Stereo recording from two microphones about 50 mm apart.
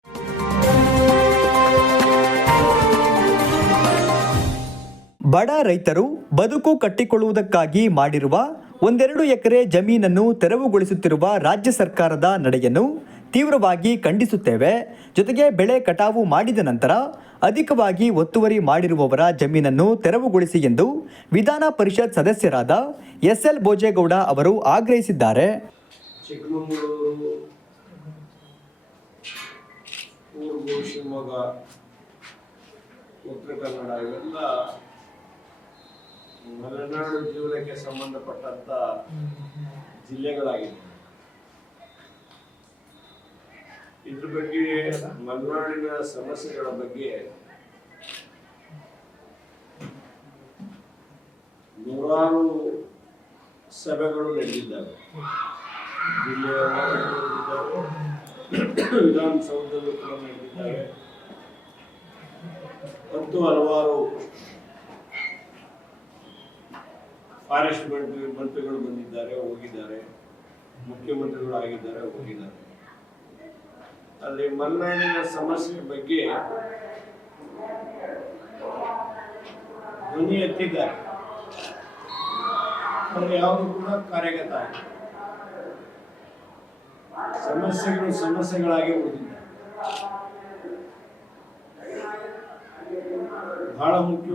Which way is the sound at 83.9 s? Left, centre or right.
Centre.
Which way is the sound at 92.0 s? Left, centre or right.
Centre.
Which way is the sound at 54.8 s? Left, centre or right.
Right.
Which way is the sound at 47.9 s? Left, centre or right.
Left.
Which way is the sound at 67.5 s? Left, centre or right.
Centre.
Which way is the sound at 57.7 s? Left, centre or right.
Centre.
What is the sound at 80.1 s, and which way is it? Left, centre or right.
A man's voice, centre.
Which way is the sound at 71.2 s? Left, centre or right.
Centre.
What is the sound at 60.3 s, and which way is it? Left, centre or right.
A man's voice, centre.